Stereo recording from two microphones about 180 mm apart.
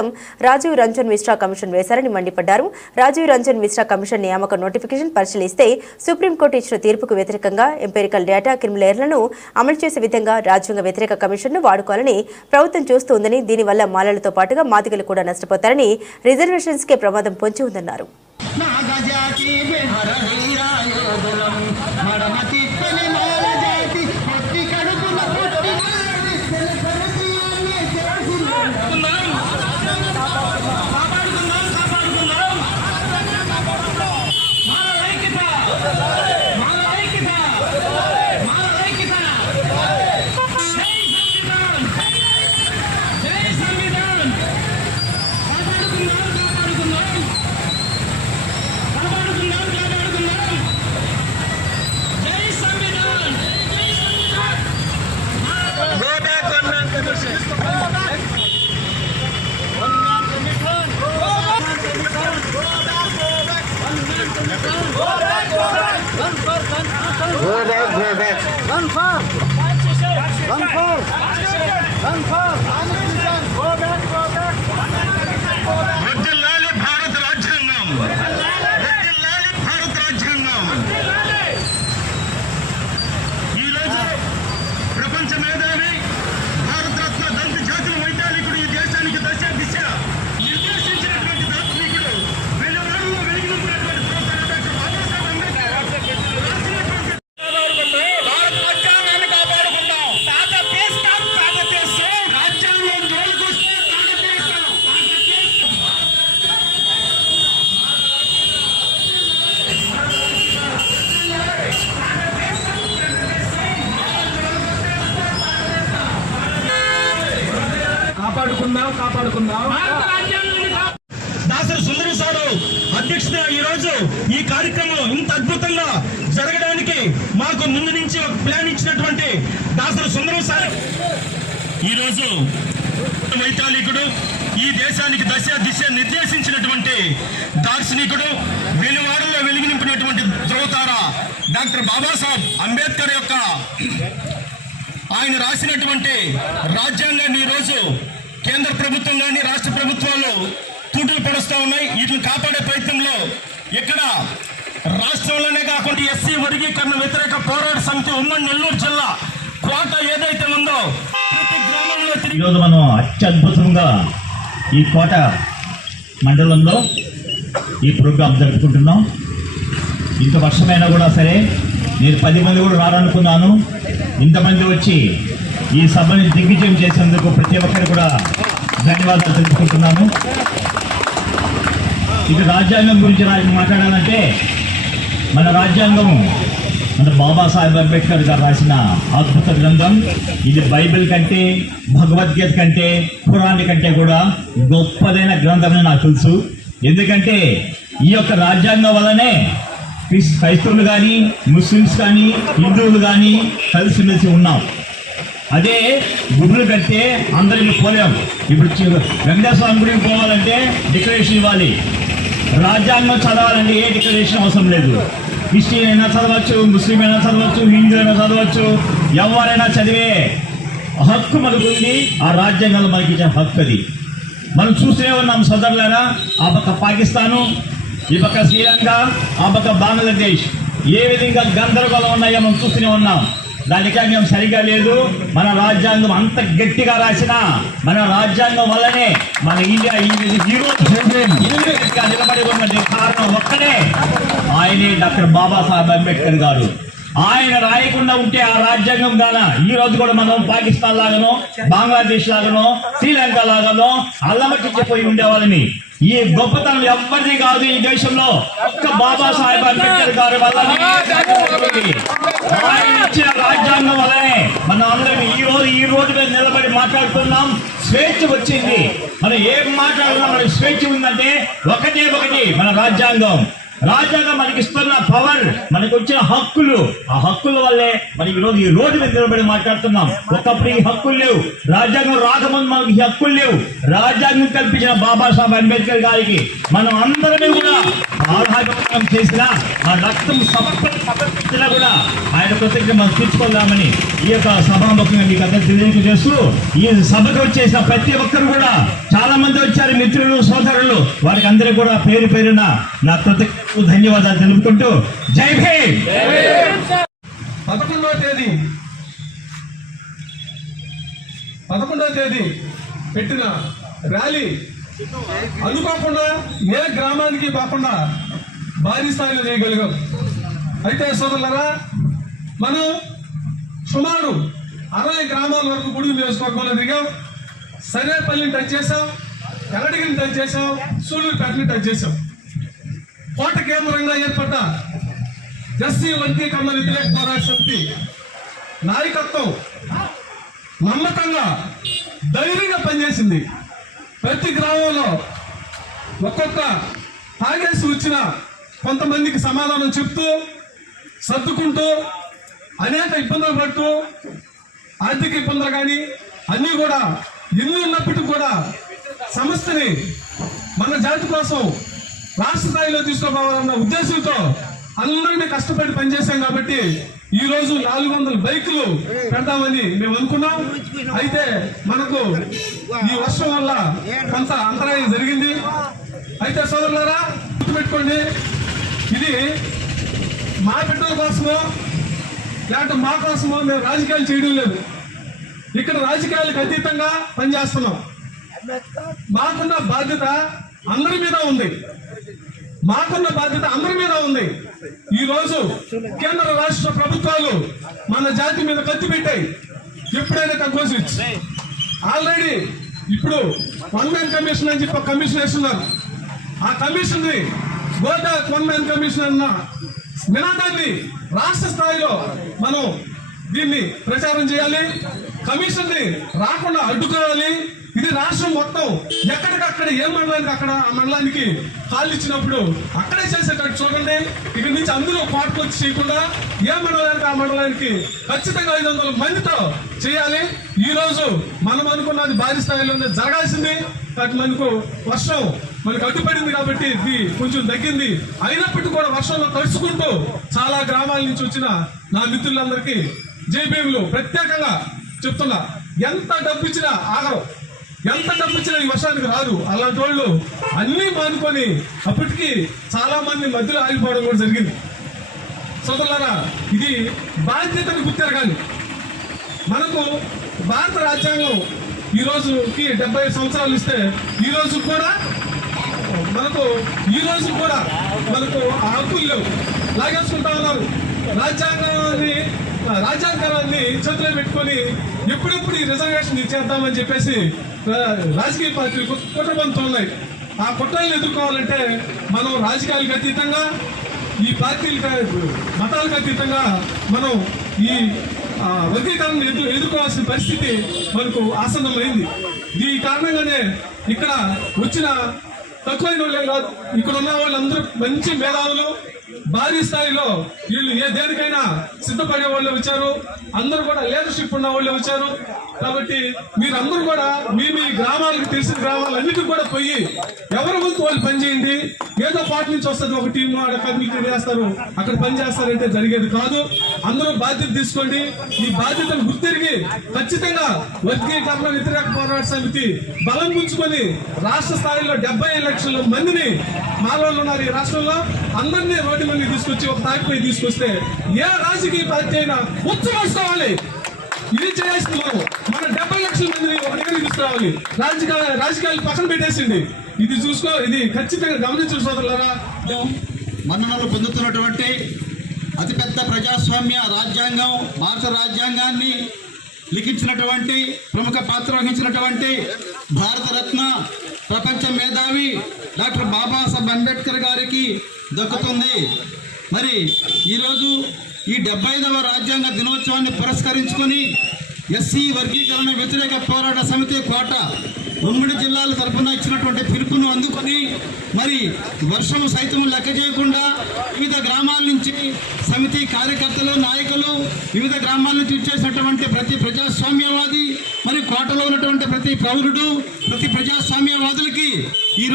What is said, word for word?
Rajiv Ranjan Mishra commission వేశారని మండిపడ్డారు. Rajiv Ranjan Mishra commission నియామక నోటిఫికేషన్ పరిశీలిస్తే సుప్రీంకోర్టు ఇచ్చిన తీర్పుకు వ్యతిరేకంగా ఎంపెరికల్ డేటా క్రిమిలేయర్లను అమలు చేసే విధంగా రాజ్యాంగ వ్యతిరేక కమిషన్ను వాడుకోవాలని ప్రభుత్వం చూస్తోందని, దీనివల్ల మాలలతో పాటుగా మాదిగలు కూడా నష్టపోతారని, రిజర్వేషన్స్ కే ప్రమాదం పొంచి ఉందన్నారు. Go back, go back. Run far. Run far. Run far. Go back, go back. వర్ధిల్లాలి భారత రాజ్యాంగం. వర్ధిల్లాలి భారత రాజ్యాంగం. ఈ రోజు ప్రపంచ మేధావి భారతరత్న దంత జాతుల వైద్యానికుడు ఈ దేశానికి దశ దిశ నిర్దేశించినటువంటి దార్శనికుడు వెలువలలో వెలిగినటువంటి ప్రొఫెసర్ డాక్టర్ బాబాసాహెబ్ అంబేద్కర్ కాపాడుకుందాం కాపాడుకుందాం దాసరి సుందరి సారు అధ్యక్షత ఈ రోజు ఈ కార్యక్రమం ఇంత అద్భుతంగా జరగడానికి మాకు ముందు నుంచి ఒక ప్లాన్ ఇచ్చినటువంటి దాసరి సుందరం సార్ ఈ రోజు వైతాళికుడు, ఈ దేశానికి దశ దిశ నిర్దేశించినటువంటి దార్శనికుడు, వెలువాడలో వెలుగు నింపినటువంటి ధ్రువతార డాక్టర్ బాబాసాహెబ్ అంబేద్కర్ యొక్క ఆయన రాసినటువంటి రాజ్యాంగాన్ని ఈరోజు కేంద్ర ప్రభుత్వం కానీ రాష్ట్ర ప్రభుత్వాలు తూటులు పడుస్తూ ఉన్నాయి. వీటిని కాపాడే ప్రయత్నంలో ఇక్కడ రాష్ట్రంలోనే కాకుండా ఎస్సీ వర్గీకరణ వ్యతిరేక పోరాట సమితి ఉమ్మడి నెల్లూరు జిల్లా కోట ఏదైతే ఉందో ప్రతి గ్రామంలో ఈరోజు మనం అత్యద్భుతంగా ఈ కోట మండలంలో ఈ ప్రోగ్రాం జరుపుకుంటున్నాం. ఇంత వర్షమైనా కూడా సరే నేను పది మంది కూడా రావాలనుకున్నాను. ఇంతమంది వచ్చి ఈ సభని దిగ్విజయం చేసేందుకు ప్రతి ఒక్కరికి కూడా ధన్యవాదాలు తెలుపుకుంటున్నాను. ఇది రాజ్యాంగం గురించి మాట్లాడాలంటే మన రాజ్యాంగం మన బాబాసాహెబ్ అంబేద్కర్ గారు రాసిన అద్భుత గ్రంథం. ఇది బైబిల్ కంటే, భగవద్గీత కంటే, ఖురాన్ కంటే కూడా గొప్పదైన గ్రంథమని నాకు తెలుసు. ఎందుకంటే ఈ యొక్క రాజ్యాంగం వల్లనే క్రైస్తవులు కానీ, ముస్లిమ్స్ కానీ, హిందువులు కానీ కలిసిమెలిసి ఉన్నాం. అదే గుడులు కడితే అందరికి పోలేం. ఇప్పుడు వెంకటేశ్వర స్వామి గుడికి పోవాలంటే డిక్లరేషన్ ఇవ్వాలి. రాజ్యాంగం చదవాలంటే ఏ డిక్లరేషన్ అవసరం లేదు. క్రిస్టియన్ అయినా చదవచ్చు, ముస్లిం అయినా చదవచ్చు, హిందూ అయినా చదవచ్చు, ఎవరైనా చదివే హక్కు మనకు ఉంది. ఆ రాజ్యాంగంలో మనకి ఇచ్చిన హక్కు అది. మనం చూస్తూనే ఉన్నాం సోదరులారా. ఆ పక్క పాకిస్తాను, ఈ పక్క శ్రీలంక, ఆ పక్క బంగ్లాదేశ్ ఏ విధంగా గందరగోళం ఉన్నాయో మనం చూస్తూనే ఉన్నాం. దానికి మేము సరిగా లేదు. మన రాజ్యాంగం అంత గట్టిగా రాసిన మన రాజ్యాంగం వల్లనే మన ఇండియా ఈ నిలబడి ఉన్నది కారణం ఒక్కనే, ఆయనే డాక్టర్ బాబాసాహెబ్ అంబేద్కర్ గారు. ఆయన రాయకుండా ఉంటే ఆ రాజ్యాంగం గాన ఈ రోజు కూడా మనం పాకిస్తాన్ లాగానో, బంగ్లాదేశ్ లాగానో, శ్రీలంక లాగానో అల్లమట్టిపోయి ఉండేవాళ్ళని. ఈ గొప్పతనం ఎవరిది కాదు ఈ దేశంలో, ఒక్క బాబాసాహెబ్ అంబేద్కర్ గారి వల్లనే, ఆయన ఇచ్చిన రాజ్యాంగం వల్లనే మనం అందరం ఈ రోజు ఈ రోడ్డు మీద నిలబడి మాట్లాడుతున్నాం. స్వేచ్ఛ వచ్చింది. మనం ఏం మాట్లాడుతున్నాం, మనకి స్వేచ్ఛ ఉందంటే ఒకటే ఒకటి మన రాజ్యాంగం. రాజ్యాంగం మనకి ఇస్తున్న పవర్, మనకు వచ్చిన హక్కులు, ఆ హక్కుల వల్లే మనం ఈ రోజు ఈ రోడ్డు మీద నిలబడి మాట్లాడుతున్నాం. ఒకప్పుడు ఈ హక్కులు లేవు. రాజ్యాంగం రాకముందు మనకి ఈ హక్కులు లేవు. రాజ్యాంగం కల్పించిన బాబాసాహెబ్ అంబేద్కర్ గారికి మనం అందరినీ కూడా ఆధారం చేసిన ఆ రక్తం సమర్పించినా కూడా ఆయన ప్రత్యేకంగా మనం తీర్చుకోదామని ఈ యొక్క సభాముఖంగా మీకు అందరూ తెలియజేస్తూ, ఈ సభకు వచ్చేసిన ప్రతి ఒక్కరు కూడా చాలా మంది వచ్చారు, మిత్రులు, సోదరులు, వారికి అందరికీ కూడా పేరు పేరున నా ప్రత్యేక ధన్యవాదాలు తెలుపుకుంటూ జై భీమ్. పదకొండవ తేదీ పదకొండవ తేదీ పెట్టిన ర్యాలీ అనుకోకుండా ఏ గ్రామానికి పోకుండా భారీ స్థాయిలో చేయగలిగాం. అయితే సోదరులారా, మనం సుమారు అరవై గ్రామాల వరకు గుడి నియోజకవర్గంలో దిగాం. సరేపల్లిని టచ్ చేసాం, కరడిగిరిని టచ్ చేసాం, సూళ్ళూరుపేటని టచ్ చేసాం. కోట కేంద్రంగా ఏర్పడ్డ ఎస్సీ వర్గీకరణ వ్యతిరేక పోరాట సమితి నాయకత్వం నమ్మకంగా ధైర్యంగా పనిచేసింది. ప్రతి గ్రామంలో ఒక్కొక్క తాగేసి వచ్చిన కొంతమందికి సమాధానం చెప్తూ, సర్దుకుంటూ, అనేక ఇబ్బందులు పడుతూ, ఆర్థిక ఇబ్బందులు కానీ అన్నీ కూడా ఇల్లు ఉన్నప్పటికీ కూడా సంస్థని మన జాతి కోసం రాష్ట్ర స్థాయిలో తీసుకోవాలన్న ఉద్దేశంతో అందరినీ కష్టపడి పనిచేశాం. కాబట్టి ఈ రోజు నాలుగు వందల బైకులు పెడతామని మేము అనుకున్నాం. అయితే మనకు ఈ వర్షం వల్ల కొంత అంతరాయం జరిగింది. అయితే సోదరులారా, గుర్తుపెట్టుకోండి, ఇది మా బిడ్డల కోసమో లేకపోతే మా కోసమో మేము రాజకీయాలు చేయడం లేదు. ఇక్కడ రాజకీయాలకు అతీతంగా పనిచేస్తున్నాం. మాకున్న బాధ్యత అందరి మీద ఉంది. మాకున్న బాధ్యత అందరి మీద ఉంది. ఈ రోజు కేంద్ర రాష్ట్ర ప్రభుత్వాలు మన జాతి మీద కత్తి పెట్టాయి. ఎప్పుడైనా కంపోజిట్స్ ఆల్రెడీ ఇప్పుడు వన్ మ్యాన్ కమిషన్ అని చెప్పి కమిషన్ వేస్తున్నారు. ఆ కమిషన్ ని గోదా వన్ మ్యాన్ కమిషన్ అన్న నినాదాన్ని రాష్ట్ర స్థాయిలో మనం దీన్ని ప్రచారం చేయాలి. కమిషన్ ని రాకుండా అడ్డుకోవాలి. ఇది రాష్ట్రం మొత్తం ఎక్కడికక్కడ ఏ మండలానికి అక్కడ ఆ మండలానికి కాళ్ళు ఇచ్చినప్పుడు అక్కడే చేసేటట్టు చూడండి. ఇక నుంచి అందులో పాటుకు వచ్చి చేయకుండా ఏ మండలానికి ఆ మండలానికి ఖచ్చితంగా ఐదు వందల మందితో చేయాలి. ఈ రోజు మనం అనుకున్నది భారీ స్థాయిలోనే జరగాల్సింది. మనకు వర్షం మనకు అడ్డుపడింది కాబట్టి ఇది కొంచెం తగ్గింది. అయినప్పటికీ కూడా వర్షంలో తడుచుకుంటూ చాలా గ్రామాల నుంచి వచ్చిన నా మిత్రులందరికీ జై భీములు ప్రత్యేకంగా చెప్తున్నా. ఎంత డబ్బు ఇచ్చినా ఆగరు, ఎంత డబ్బు ఇచ్చినా ఈ వర్షానికి రాదు. అలాంటి వాళ్ళు అన్ని మానుకొని అప్పటికి చాలా మంది మధ్యలో ఆగిపోవడం కూడా జరిగింది. సోదరులారా, ఇది బాధ్యతను గుర్తెరగాలి. మనకు భారత రాజ్యాంగం ఈ రోజుకి డెబ్బై సంవత్సరాలు ఇస్తే ఈ రోజు కూడా మనకు ఈ రోజు కూడా మనకు ఆ హక్కులు లేవు, లాగేసుకుంటా ఉన్నారు. రాజ్యాంగాన్ని రాజ్యాంగాన్ని చేతిలో పెట్టుకొని ఎప్పుడెప్పుడు ఈ రిజర్వేషన్ ఇచ్చేద్దామని చెప్పేసి రాజకీయ పార్టీలు కుట్రబంతో ఉన్నాయి. ఆ కుట్రలను ఎదుర్కోవాలంటే మనం రాజకీయాలకు అతీతంగా, ఈ పార్టీలకు మతాలకు అతీతంగా మనం ఈ వర్గీకరణను ఎదు ఎదుర్కోవాల్సిన పరిస్థితి మనకు ఆసన్నమైంది. ఈ కారణంగానే ఇక్కడ వచ్చిన తక్కువైన వాళ్ళే కాదు, ఇక్కడ ఉన్న వాళ్ళందరూ మంచి మేధావులు, భారీ స్థాయిలో వీళ్ళు ఏ దేనికైనా సిద్ధపడే వాళ్ళే వచ్చారు. అందరూ కూడా లీడర్షిప్ ఉన్న వాళ్ళే వచ్చారు. కాబట్టి మీరందరూ కూడా మీ మీ గ్రామాలకు తెలిసిన గ్రామాలన్నిటికీ కూడా పోయి ఎవరి ముందు వాళ్ళు పనిచేయండి. ఏదో పార్టీ నుంచి వస్తుంది ఒక టీం, అక్కడ కమిటీ చేస్తారు, అక్కడ పని చేస్తారంటే జరిగేది కాదు. అందరూ బాధ్యత తీసుకోండి. ఈ బాధ్యతను గుర్తిరిగి ఖచ్చితంగా వర్గీకరణ వ్యతిరేక పోరాట సమితి బలం పుంజుకొని రాష్ట్ర స్థాయిలో డెబ్బై లక్షల మందిని మాలోళ్ళు ఉన్నారు ఈ రాష్ట్రంలో, అందరినీ రోడ్డు మంది తీసుకొచ్చి ఒక తాటిపై తీసుకొస్తే ఏ రాజకీయ పార్టీ అయినా ఉత్సవించుకోవాలి. ఇది చేయాల్సింది మనం. మన డెబ్బై లక్షల మందిని ఒక దగ్గర తీసుకురావాలి. రాజకీయ రాజకీయాలు పక్కన పెట్టేసింది. ఇది చూసుకో, ఇది ఖచ్చితంగా గమనించిన సోదరులారా, మన్ననలు పొందుతున్నటువంటి అతిపెద్ద ప్రజాస్వామ్య రాజ్యాంగం భారత రాజ్యాంగాన్ని లిఖించినటువంటి ప్రముఖ పాత్ర వహించినటువంటి భారతరత్న ప్రపంచ మేధావి డాక్టర్ బాబాసాహెబ్ అంబేద్కర్ గారికి దక్కుతుంది. మరి ఈరోజు ఈ డెబ్బై ఐదవ రాజ్యాంగ దినోత్సవాన్ని పురస్కరించుకొని ఎస్సీ వర్గీకరణ వ్యతిరేక పోరాట సమితి కోట ఉమ్మడి జిల్లాల తరఫున ఇచ్చినటువంటి పిలుపును అందుకొని మరి వర్షము సైతం లెక్క చేయకుండా వివిధ గ్రామాల నుంచి సమితి కార్యకర్తలు, నాయకులు, వివిధ గ్రామాల నుంచి ఇచ్చేసినటువంటి ప్రతి ప్రజాస్వామ్యవాది, మరి కోటలో ఉన్నటువంటి ప్రతి పౌరుడు, ప్రతి ప్రజాస్వామ్యవాదులకి ఈ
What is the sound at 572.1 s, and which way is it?
A man's voice, 55° left (ahead or behind).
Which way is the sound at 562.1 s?
60° left (ahead or behind).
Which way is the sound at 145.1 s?
75° left (ahead or behind).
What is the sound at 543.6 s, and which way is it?
A man's voice, 55° left (ahead or behind).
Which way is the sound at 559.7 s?
60° left (ahead or behind).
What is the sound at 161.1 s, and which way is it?
Vehicle, 35° right (ahead or behind).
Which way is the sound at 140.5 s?
80° left.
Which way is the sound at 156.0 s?
25° left (ahead or behind).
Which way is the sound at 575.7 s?
50° left (ahead or behind).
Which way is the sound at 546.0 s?
55° left (ahead or behind).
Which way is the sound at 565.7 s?
60° left (ahead or behind).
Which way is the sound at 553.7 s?
55° left (ahead or behind).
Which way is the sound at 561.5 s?
55° left (ahead or behind).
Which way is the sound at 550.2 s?
50° left (ahead or behind).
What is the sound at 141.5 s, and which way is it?
A man's voice, 90° left.